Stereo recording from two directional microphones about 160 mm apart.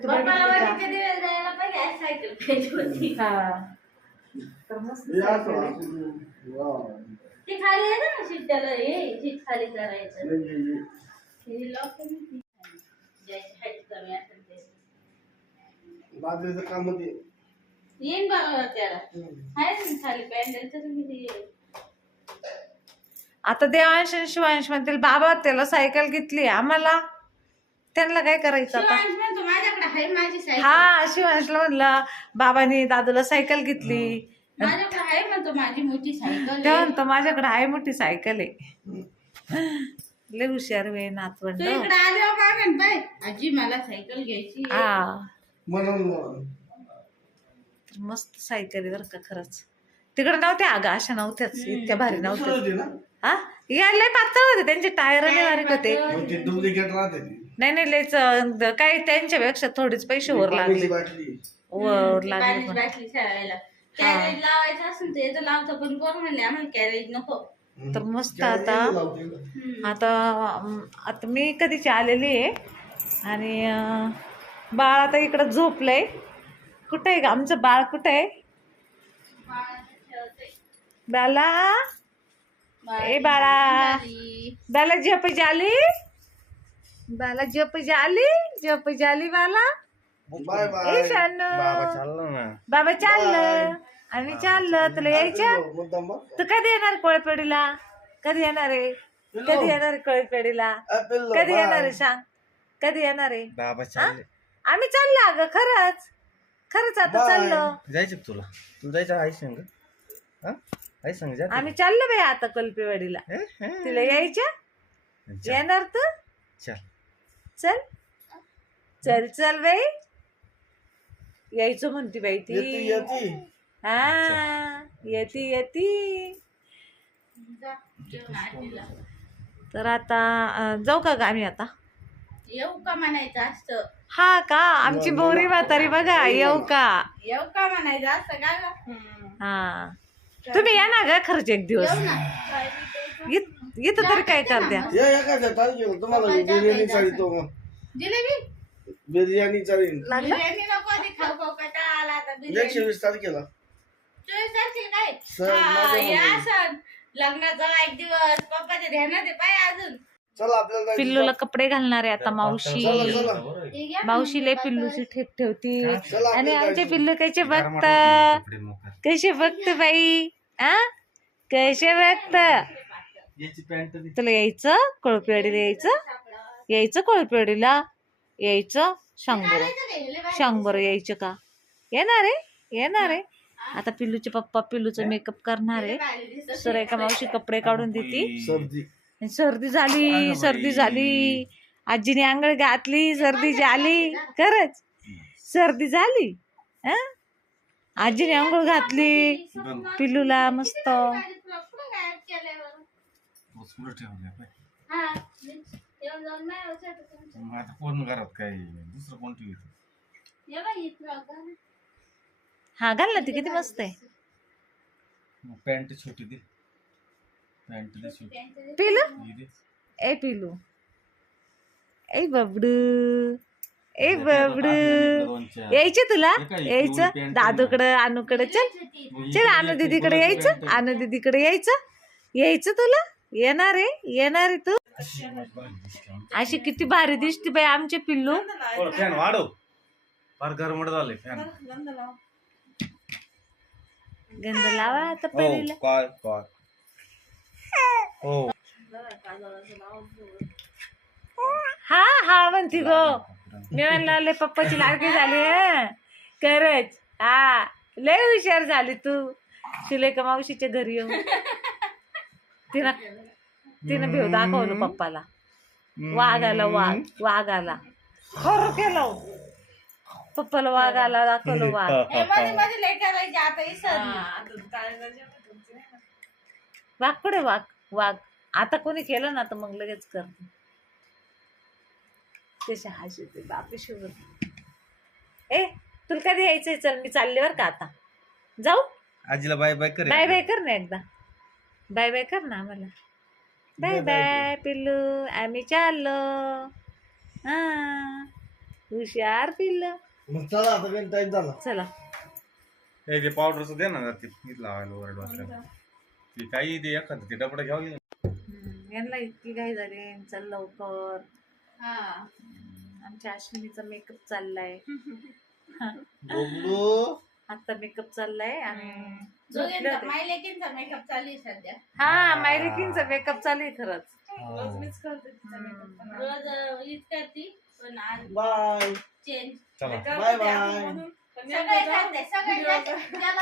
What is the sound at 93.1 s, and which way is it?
A woman's voice, centre (ahead or behind).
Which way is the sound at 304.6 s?
20° left (ahead or behind).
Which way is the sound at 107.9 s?
90° left.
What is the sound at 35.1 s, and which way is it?
A woman's voice, 65° left (ahead or behind).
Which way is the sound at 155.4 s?
40° right (ahead or behind).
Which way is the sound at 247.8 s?
15° right (ahead or behind).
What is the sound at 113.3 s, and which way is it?
Speech, 90° left.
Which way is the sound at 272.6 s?
90° left.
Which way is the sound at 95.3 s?
10° right (ahead or behind).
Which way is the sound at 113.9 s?
15° right (ahead or behind).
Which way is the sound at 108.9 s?
80° left.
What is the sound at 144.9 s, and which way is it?
A man's voice, 65° left (ahead or behind).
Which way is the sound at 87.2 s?
5° right (ahead or behind).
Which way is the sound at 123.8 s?
15° right (ahead or behind).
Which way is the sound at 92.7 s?
10° right (ahead or behind).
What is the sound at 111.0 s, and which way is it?
Speech, 65° left (ahead or behind).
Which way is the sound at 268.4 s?
Centre (ahead or behind).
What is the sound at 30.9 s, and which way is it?
A woman's voice, 20° right (ahead or behind).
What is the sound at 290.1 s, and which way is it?
A woman's voice, 10° right (ahead or behind).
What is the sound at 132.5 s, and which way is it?
A woman's voice, 15° left (ahead or behind).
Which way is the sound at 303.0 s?
35° left (ahead or behind).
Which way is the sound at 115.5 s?
15° right (ahead or behind).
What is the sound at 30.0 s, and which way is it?
A child's voice, 90° left.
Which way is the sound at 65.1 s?
90° left.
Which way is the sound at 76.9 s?
Centre (ahead or behind).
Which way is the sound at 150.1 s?
10° left (ahead or behind).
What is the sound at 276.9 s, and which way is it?
A woman's voice, 10° right (ahead or behind).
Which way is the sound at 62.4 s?
90° left.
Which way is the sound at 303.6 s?
10° left (ahead or behind).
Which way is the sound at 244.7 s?
10° right (ahead or behind).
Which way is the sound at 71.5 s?
Centre (ahead or behind).